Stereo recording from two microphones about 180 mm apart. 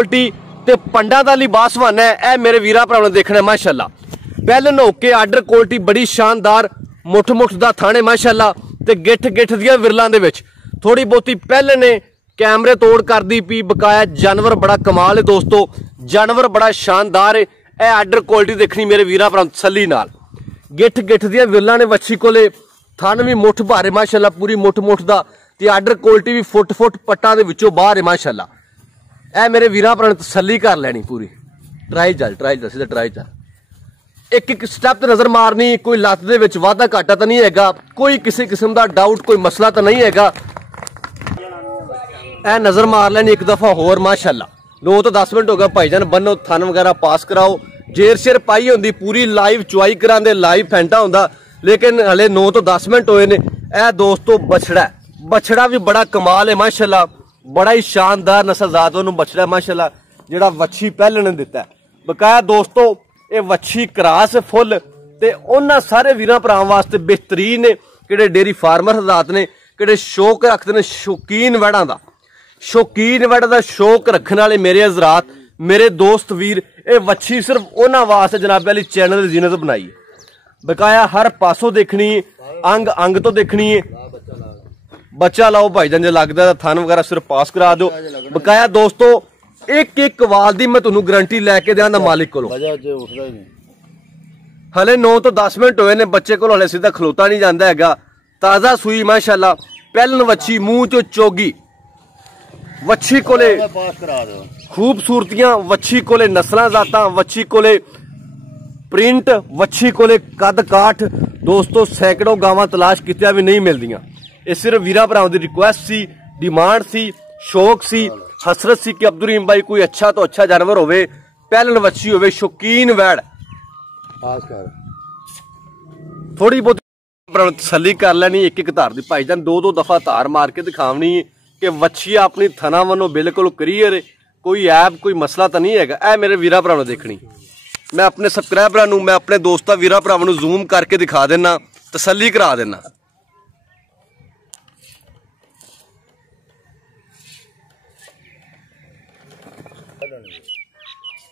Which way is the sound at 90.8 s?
20° left (ahead or behind).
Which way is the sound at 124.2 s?
55° left (ahead or behind).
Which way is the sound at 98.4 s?
5° right (ahead or behind).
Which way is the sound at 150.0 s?
35° left (ahead or behind).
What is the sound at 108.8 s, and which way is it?
Speech, 10° right (ahead or behind).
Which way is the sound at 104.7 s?
10° right (ahead or behind).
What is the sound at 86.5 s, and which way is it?
A man's voice, centre (ahead or behind).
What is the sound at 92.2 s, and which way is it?
Speech, 20° left (ahead or behind).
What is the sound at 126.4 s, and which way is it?
Speech, 5° right (ahead or behind).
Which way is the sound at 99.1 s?
Centre (ahead or behind).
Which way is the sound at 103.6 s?
55° left (ahead or behind).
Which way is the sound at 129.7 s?
5° right (ahead or behind).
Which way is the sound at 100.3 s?
15° left (ahead or behind).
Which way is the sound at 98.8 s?
10° left (ahead or behind).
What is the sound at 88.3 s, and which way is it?
A man's voice, 5° right (ahead or behind).